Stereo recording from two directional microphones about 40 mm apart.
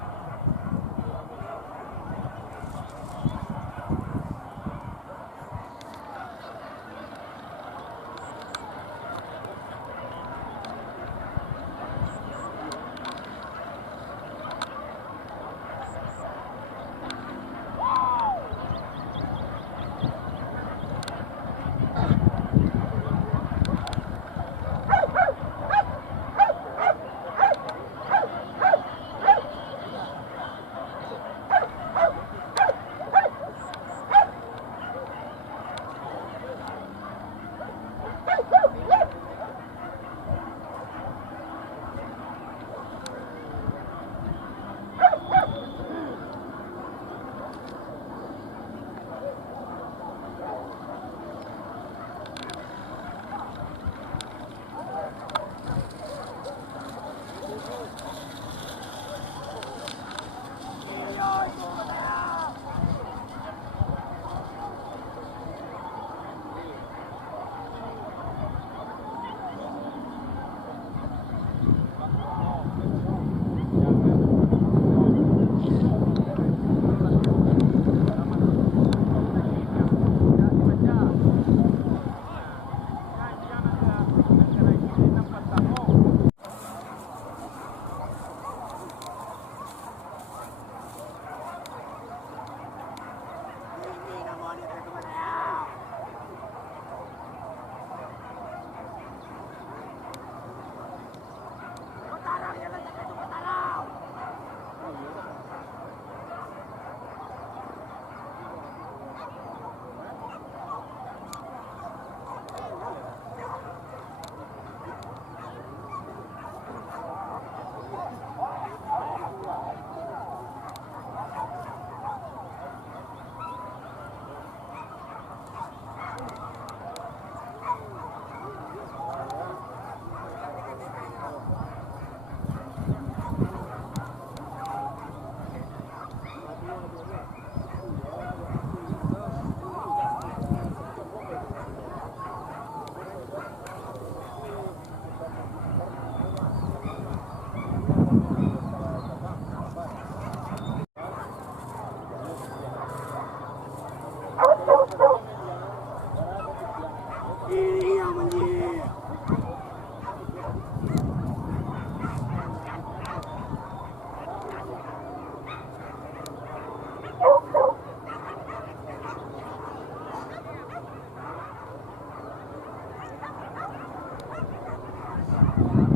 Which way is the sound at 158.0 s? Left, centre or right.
Left.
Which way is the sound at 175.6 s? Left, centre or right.
Centre.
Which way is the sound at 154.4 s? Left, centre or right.
Centre.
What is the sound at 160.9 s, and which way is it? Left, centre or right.
Honk, centre.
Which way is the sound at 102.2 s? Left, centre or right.
Left.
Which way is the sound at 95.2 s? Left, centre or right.
Left.